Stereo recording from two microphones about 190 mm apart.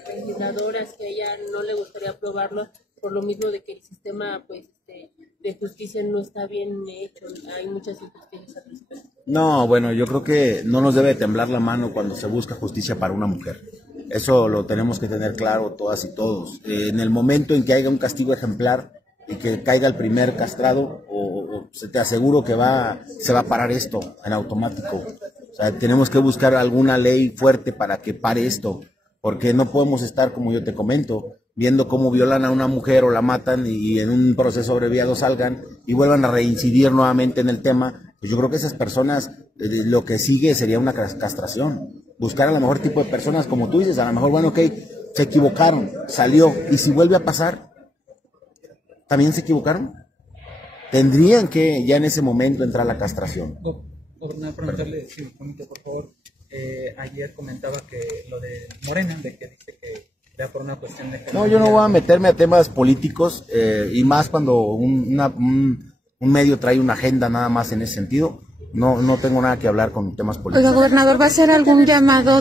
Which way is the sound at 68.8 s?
20° left (ahead or behind).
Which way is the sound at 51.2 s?
5° left (ahead or behind).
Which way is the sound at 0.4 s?
70° left (ahead or behind).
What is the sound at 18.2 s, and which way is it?
A man's voice, 20° left (ahead or behind).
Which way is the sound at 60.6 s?
70° right (ahead or behind).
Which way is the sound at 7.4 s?
85° left.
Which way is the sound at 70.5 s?
20° right (ahead or behind).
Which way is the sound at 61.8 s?
Centre (ahead or behind).